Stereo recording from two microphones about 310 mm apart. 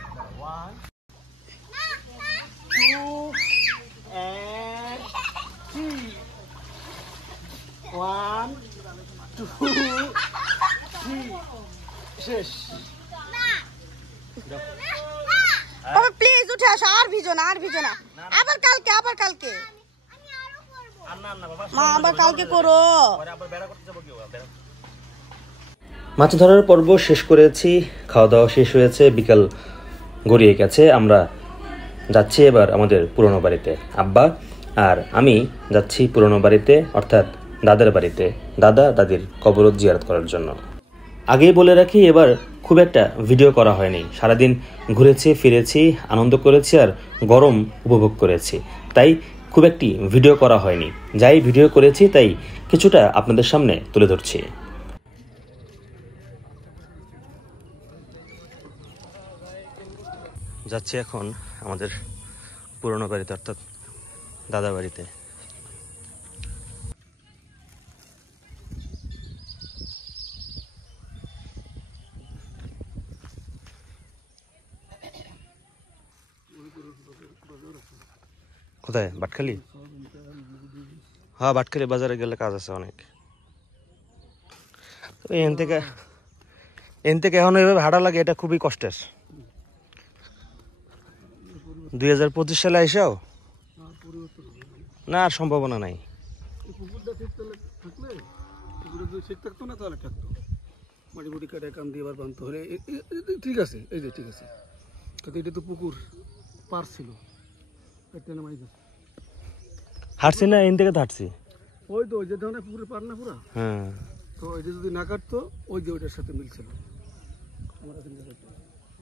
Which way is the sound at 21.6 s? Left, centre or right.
Centre.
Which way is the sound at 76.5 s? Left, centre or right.
Centre.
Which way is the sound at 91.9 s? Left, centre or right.
Centre.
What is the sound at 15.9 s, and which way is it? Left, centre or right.
A child's voice, centre.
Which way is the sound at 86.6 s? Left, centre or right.
Centre.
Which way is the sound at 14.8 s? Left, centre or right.
Centre.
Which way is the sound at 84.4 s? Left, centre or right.
Centre.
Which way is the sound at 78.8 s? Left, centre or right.
Centre.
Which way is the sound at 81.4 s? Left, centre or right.
Centre.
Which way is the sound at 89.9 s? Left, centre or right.
Centre.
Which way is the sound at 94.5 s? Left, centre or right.
Centre.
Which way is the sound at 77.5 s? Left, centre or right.
Centre.